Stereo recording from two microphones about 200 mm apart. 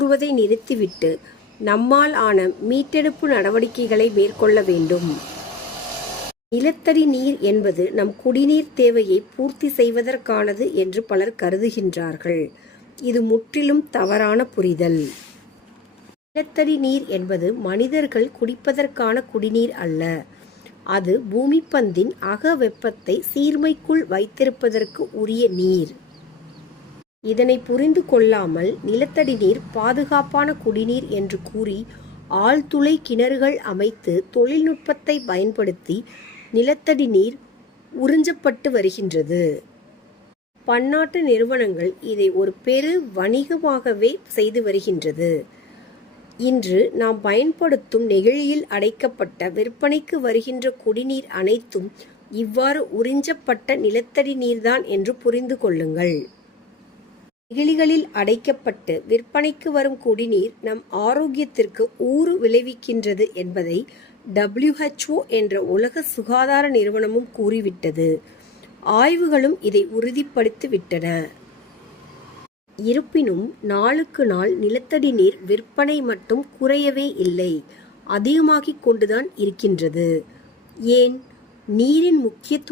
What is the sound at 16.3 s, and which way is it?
Speech, 55° left (ahead or behind).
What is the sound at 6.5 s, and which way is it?
Speech, 55° left (ahead or behind).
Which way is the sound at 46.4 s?
60° left (ahead or behind).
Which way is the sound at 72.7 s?
60° left (ahead or behind).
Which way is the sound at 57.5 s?
55° left (ahead or behind).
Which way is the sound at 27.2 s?
60° left (ahead or behind).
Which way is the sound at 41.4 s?
55° left (ahead or behind).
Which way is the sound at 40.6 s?
55° left (ahead or behind).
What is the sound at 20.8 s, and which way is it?
A woman's voice, 55° left (ahead or behind).